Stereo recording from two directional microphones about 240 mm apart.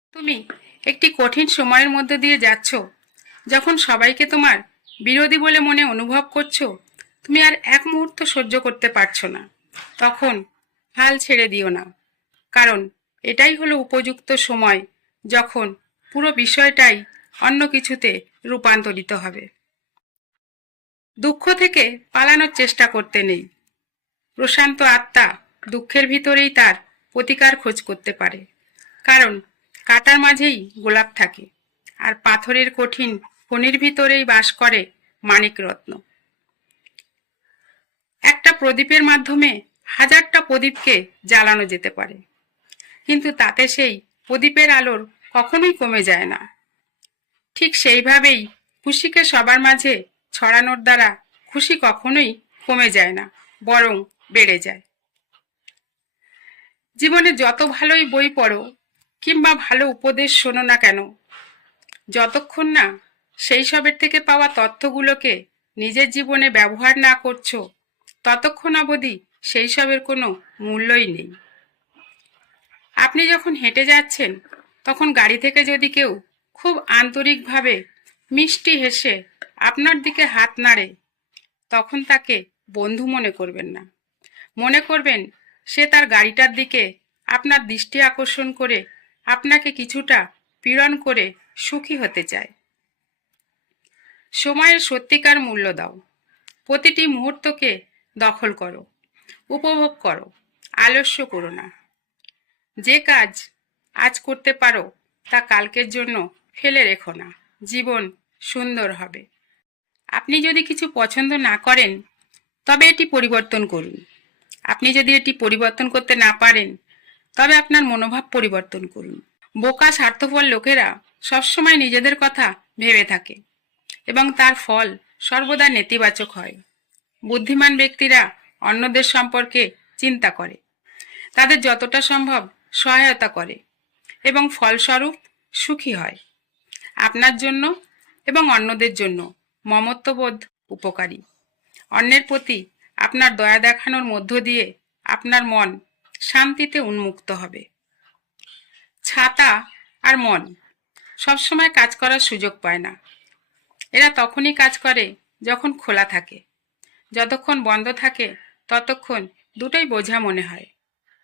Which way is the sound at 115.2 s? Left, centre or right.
Left.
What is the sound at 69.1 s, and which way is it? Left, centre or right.
A woman's voice, left.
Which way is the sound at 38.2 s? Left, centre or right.
Left.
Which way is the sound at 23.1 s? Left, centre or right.
Left.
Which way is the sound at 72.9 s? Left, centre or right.
Left.